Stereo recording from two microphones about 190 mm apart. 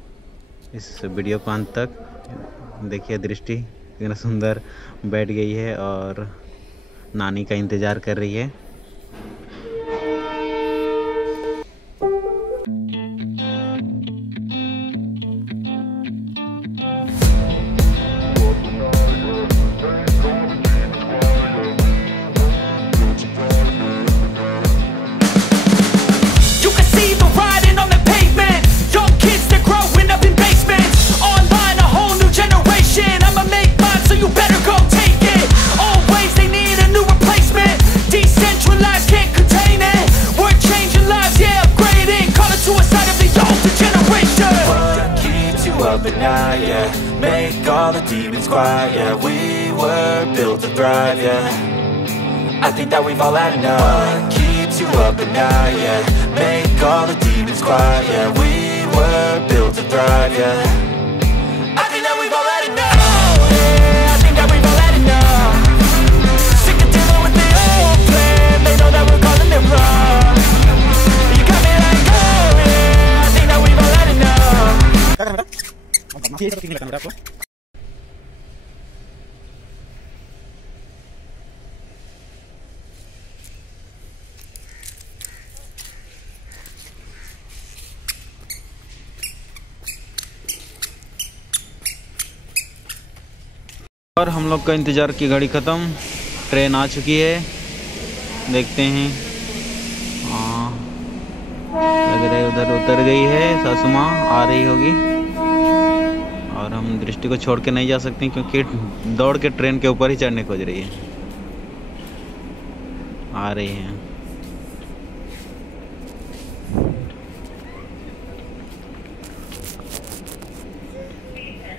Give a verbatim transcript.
इस वीडियो को अंत तक देखिए। दृष्टि कितना सुंदर बैठ गई है और नानी का इंतज़ार कर रही है। At night, yeah, make all the demons quiet, yeah, we were built to thrive, yeah, I think that we've all had enough. What keeps you up at night, yeah, make all the demons quiet, yeah, we were built to thrive, yeah, I think that we've all had enough. Oh yeah, I think that we've all had enough. Sick of dealing with the old plan, they know that we're calling it wrong. You got me like, oh yeah, I think that we've all had enough. और हम लोग का इंतज़ार की घड़ी ख़त्म, train आ चुकी है। देखते हैं, हाँ लग रहा है उधर उतर गई है, सासू माँ आ रही होगी। और हम दृष्टि को छोड़ के नहीं जा सकते क्योंकि दौड़ के ट्रेन के ऊपर ही चढ़ने खोज रही है। आ रही है।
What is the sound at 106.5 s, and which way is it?
Speech, centre (ahead or behind).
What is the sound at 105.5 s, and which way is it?
Train, 20° left (ahead or behind).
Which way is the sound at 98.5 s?
Centre (ahead or behind).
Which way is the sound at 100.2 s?
Centre (ahead or behind).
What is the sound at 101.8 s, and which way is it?
Brass instrument, 5° left (ahead or behind).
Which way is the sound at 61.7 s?
Centre (ahead or behind).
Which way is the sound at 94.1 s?
Centre (ahead or behind).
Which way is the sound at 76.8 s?
25° right (ahead or behind).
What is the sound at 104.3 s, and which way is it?
Speech, centre (ahead or behind).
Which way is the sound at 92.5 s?
30° right (ahead or behind).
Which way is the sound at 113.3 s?
Centre (ahead or behind).